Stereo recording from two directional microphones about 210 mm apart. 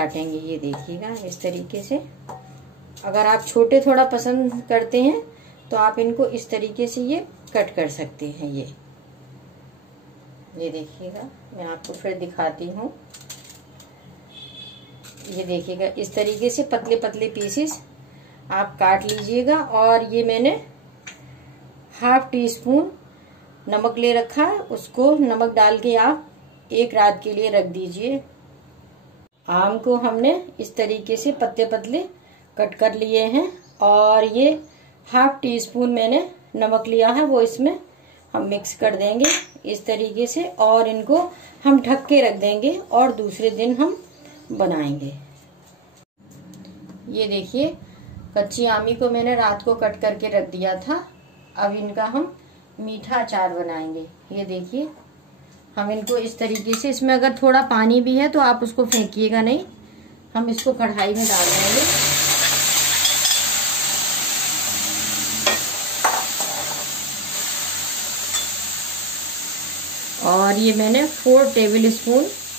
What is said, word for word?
काटेंगे, ये देखिएगा इस तरीके से। अगर आप छोटे थोड़ा पसंद करते हैं तो आप इनको इस तरीके से ये कट कर सकते हैं। ये ये देखिएगा, मैं आपको फिर दिखाती हूँ। ये देखिएगा इस तरीके से पतले पतले पीसेस आप काट लीजिएगा। और ये मैंने हाफ टी स्पून नमक ले रखा है, उसको नमक डाल के आप एक रात के लिए रख दीजिए। आम को हमने इस तरीके से पतले पतले कट कर लिए हैं और ये हाफ टी स्पून मैंने नमक लिया है, वो इसमें हम मिक्स कर देंगे इस तरीके से और इनको हम ढक के रख देंगे और दूसरे दिन हम बनाएंगे। ये देखिए कच्ची आमी को मैंने रात को कट करके रख दिया था। अब इनका हम मीठा अचार बनाएंगे। ये देखिए हम इनको इस तरीके से, इसमें अगर थोड़ा पानी भी है तो आप उसको फेंकिएगा नहीं, हम इसको कढ़ाई में डाल देंगे। और ये मैंने फोर टेबल स्पून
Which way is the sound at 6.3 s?
45° right (ahead or behind).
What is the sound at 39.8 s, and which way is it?
A woman's voice, 45° right (ahead or behind).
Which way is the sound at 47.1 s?
45° right (ahead or behind).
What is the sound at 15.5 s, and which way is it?
A woman's voice, 45° right (ahead or behind).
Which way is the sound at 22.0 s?
50° right (ahead or behind).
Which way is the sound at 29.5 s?
45° right (ahead or behind).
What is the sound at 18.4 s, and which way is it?
Speech, 45° right (ahead or behind).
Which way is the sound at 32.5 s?
45° right (ahead or behind).